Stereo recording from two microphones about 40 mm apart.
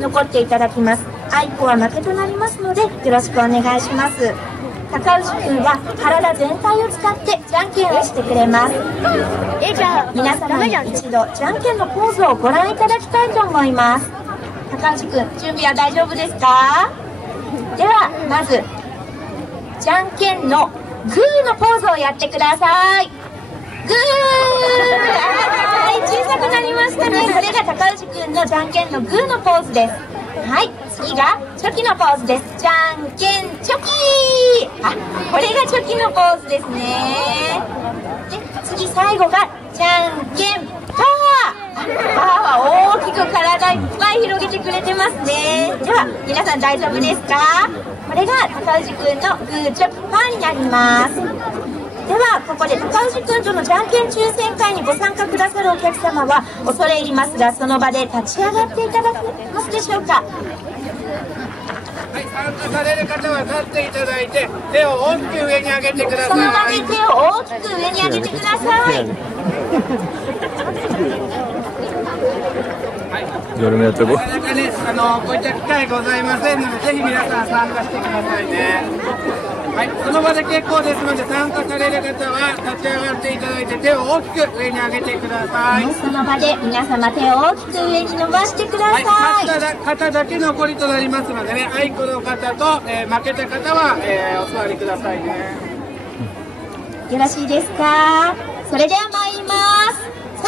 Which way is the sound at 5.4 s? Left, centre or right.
Centre.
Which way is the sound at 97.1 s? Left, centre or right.
Centre.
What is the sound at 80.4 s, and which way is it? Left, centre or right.
Speech, centre.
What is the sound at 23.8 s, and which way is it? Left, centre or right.
A woman's voice, centre.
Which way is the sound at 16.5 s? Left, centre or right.
Centre.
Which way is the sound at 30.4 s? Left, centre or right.
Centre.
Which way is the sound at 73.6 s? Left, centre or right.
Centre.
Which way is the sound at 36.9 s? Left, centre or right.
Centre.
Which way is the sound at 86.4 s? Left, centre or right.
Centre.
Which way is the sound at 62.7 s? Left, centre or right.
Centre.